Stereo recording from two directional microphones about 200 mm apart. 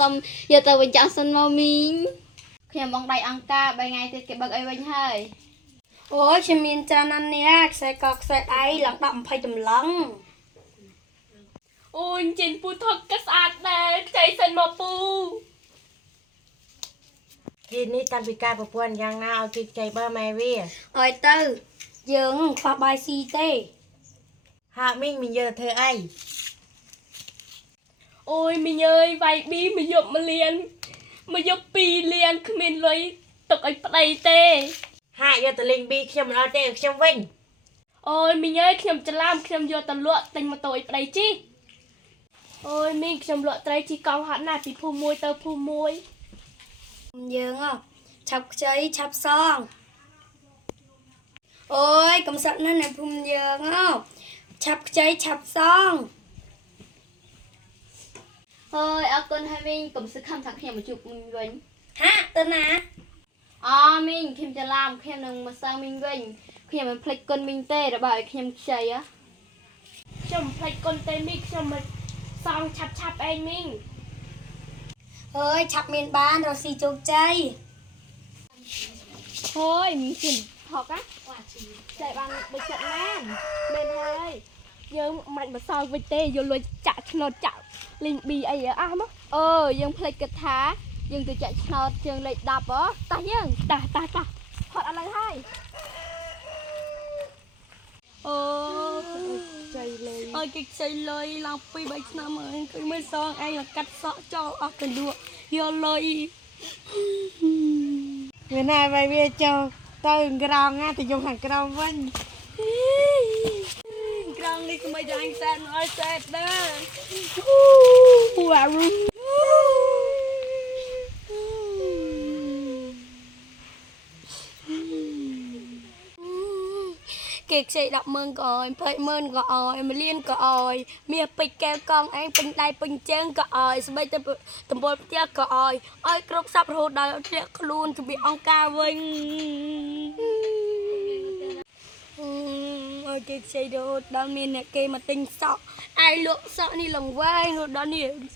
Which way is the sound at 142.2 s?
15° right (ahead or behind).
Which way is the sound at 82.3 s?
5° left (ahead or behind).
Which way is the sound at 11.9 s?
25° right (ahead or behind).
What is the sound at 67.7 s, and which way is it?
A woman's voice, 25° right (ahead or behind).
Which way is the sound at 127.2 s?
35° right (ahead or behind).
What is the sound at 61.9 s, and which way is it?
A child's voice, 35° right (ahead or behind).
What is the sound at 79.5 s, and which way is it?
A woman's voice, 30° right (ahead or behind).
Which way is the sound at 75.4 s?
40° right (ahead or behind).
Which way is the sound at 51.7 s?
35° right (ahead or behind).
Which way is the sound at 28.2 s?
10° right (ahead or behind).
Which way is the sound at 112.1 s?
10° left (ahead or behind).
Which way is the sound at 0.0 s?
35° left (ahead or behind).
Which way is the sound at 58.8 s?
20° right (ahead or behind).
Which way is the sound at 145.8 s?
50° right (ahead or behind).